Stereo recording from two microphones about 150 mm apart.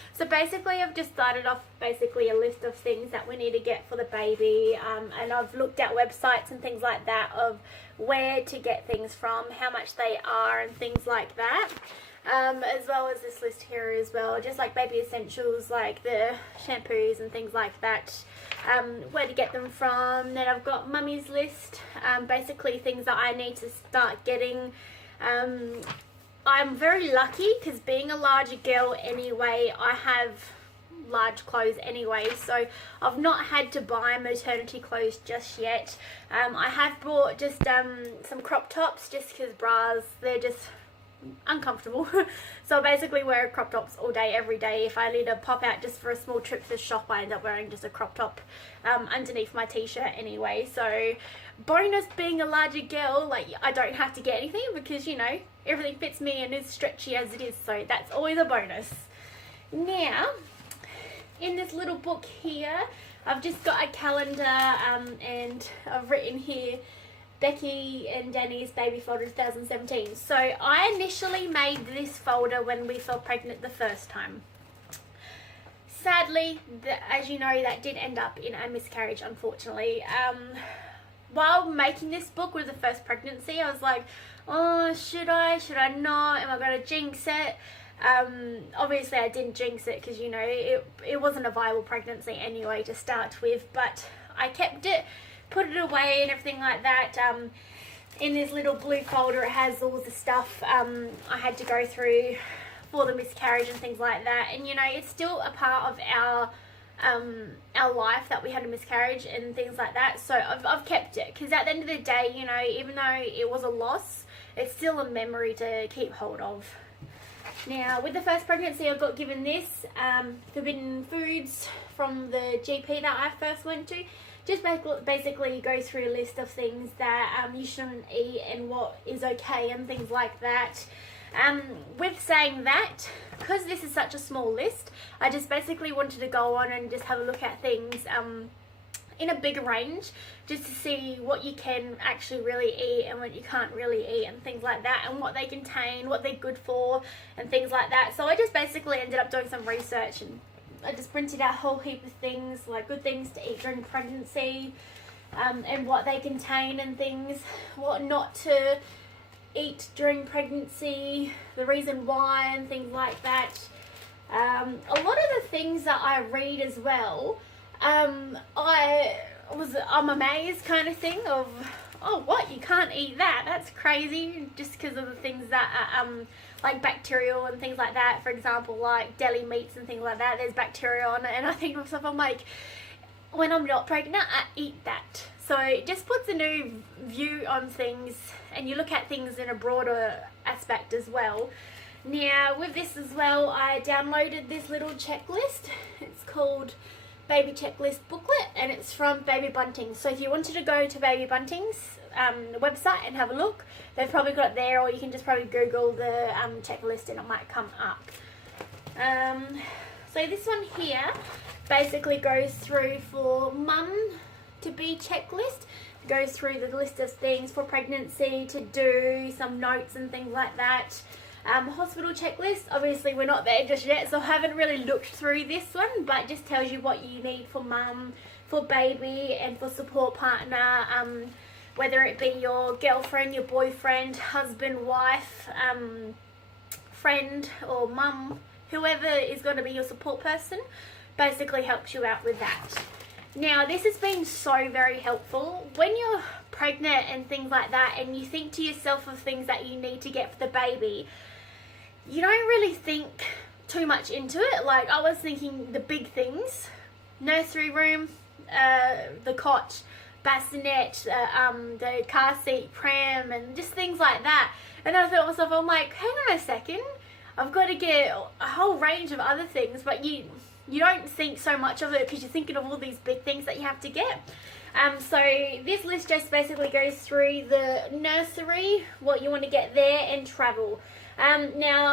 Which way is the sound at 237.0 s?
10° left (ahead or behind).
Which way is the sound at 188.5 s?
Centre (ahead or behind).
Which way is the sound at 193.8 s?
25° left (ahead or behind).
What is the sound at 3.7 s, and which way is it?
A woman's voice, 10° right (ahead or behind).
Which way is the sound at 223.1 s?
10° left (ahead or behind).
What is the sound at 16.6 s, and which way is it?
A woman's voice, 10° left (ahead or behind).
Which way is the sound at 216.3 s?
20° left (ahead or behind).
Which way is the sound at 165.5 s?
25° left (ahead or behind).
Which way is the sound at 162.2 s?
30° left (ahead or behind).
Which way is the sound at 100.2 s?
5° left (ahead or behind).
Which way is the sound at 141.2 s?
10° left (ahead or behind).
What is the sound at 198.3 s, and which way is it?
A woman's voice, 35° left (ahead or behind).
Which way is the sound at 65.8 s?
25° left (ahead or behind).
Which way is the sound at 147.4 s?
Centre (ahead or behind).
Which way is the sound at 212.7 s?
35° left (ahead or behind).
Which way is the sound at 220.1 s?
15° left (ahead or behind).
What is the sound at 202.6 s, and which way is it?
A woman's voice, 15° left (ahead or behind).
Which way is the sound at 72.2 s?
5° left (ahead or behind).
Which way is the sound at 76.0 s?
Centre (ahead or behind).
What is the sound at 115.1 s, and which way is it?
A woman's voice, 10° left (ahead or behind).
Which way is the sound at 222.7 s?
20° left (ahead or behind).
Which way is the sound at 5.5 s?
10° right (ahead or behind).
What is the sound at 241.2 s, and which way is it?
A woman's voice, 10° left (ahead or behind).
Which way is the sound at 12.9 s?
10° right (ahead or behind).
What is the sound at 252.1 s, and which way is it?
A woman's voice, centre (ahead or behind).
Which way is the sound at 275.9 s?
15° left (ahead or behind).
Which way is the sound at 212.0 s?
25° left (ahead or behind).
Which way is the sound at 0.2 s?
Centre (ahead or behind).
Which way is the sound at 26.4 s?
5° left (ahead or behind).